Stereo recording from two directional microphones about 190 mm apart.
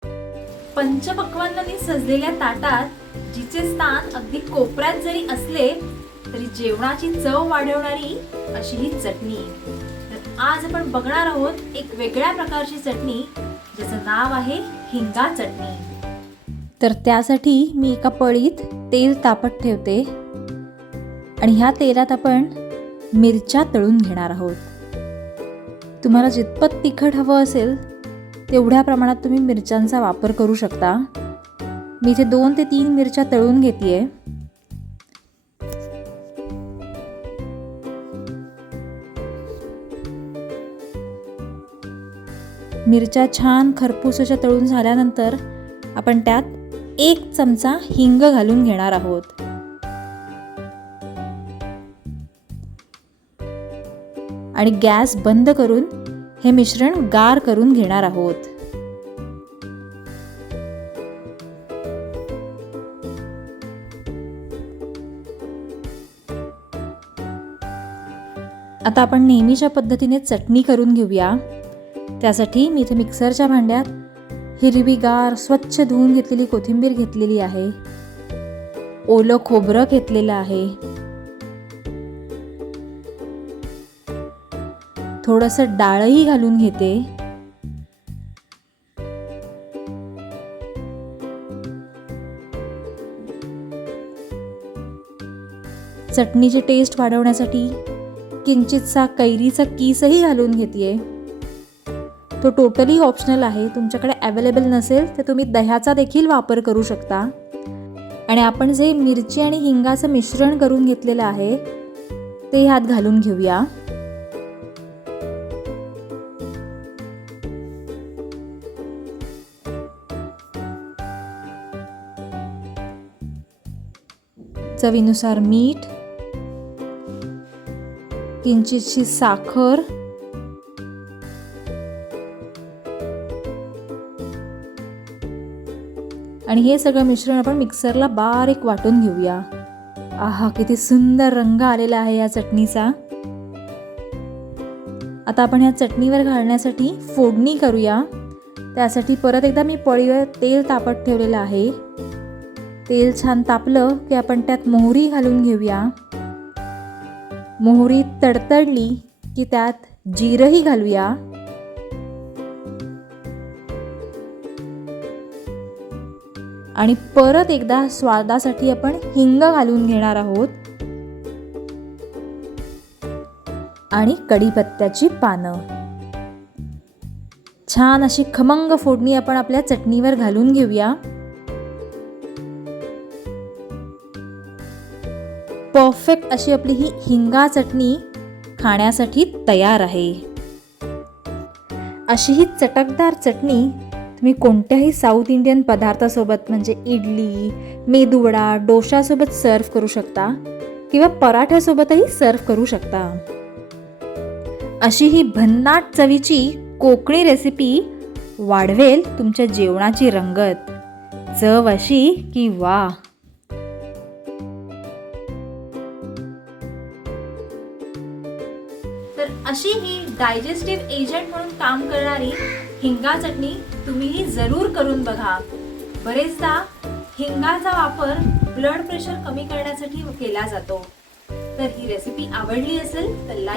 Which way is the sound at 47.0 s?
25° right (ahead or behind).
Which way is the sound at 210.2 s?
10° right (ahead or behind).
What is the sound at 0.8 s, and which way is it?
Speech, 5° left (ahead or behind).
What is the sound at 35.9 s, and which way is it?
Music, 5° left (ahead or behind).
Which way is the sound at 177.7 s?
25° right (ahead or behind).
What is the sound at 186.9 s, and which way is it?
A woman's voice, 20° right (ahead or behind).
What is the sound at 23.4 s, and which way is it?
Speech, 20° right (ahead or behind).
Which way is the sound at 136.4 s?
25° right (ahead or behind).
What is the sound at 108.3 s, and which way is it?
A woman's voice, 25° right (ahead or behind).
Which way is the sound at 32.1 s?
20° right (ahead or behind).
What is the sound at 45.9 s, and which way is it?
Speech, 35° right (ahead or behind).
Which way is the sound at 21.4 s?
20° right (ahead or behind).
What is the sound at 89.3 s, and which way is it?
Music, 5° left (ahead or behind).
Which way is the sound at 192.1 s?
20° right (ahead or behind).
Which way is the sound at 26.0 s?
20° right (ahead or behind).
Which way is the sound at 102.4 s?
15° right (ahead or behind).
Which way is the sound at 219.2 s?
5° left (ahead or behind).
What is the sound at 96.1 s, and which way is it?
A woman's voice, 20° right (ahead or behind).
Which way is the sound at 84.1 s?
Centre (ahead or behind).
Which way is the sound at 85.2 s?
20° right (ahead or behind).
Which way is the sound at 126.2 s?
Centre (ahead or behind).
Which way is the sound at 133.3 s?
Centre (ahead or behind).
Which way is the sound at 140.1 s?
20° right (ahead or behind).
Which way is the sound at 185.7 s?
25° right (ahead or behind).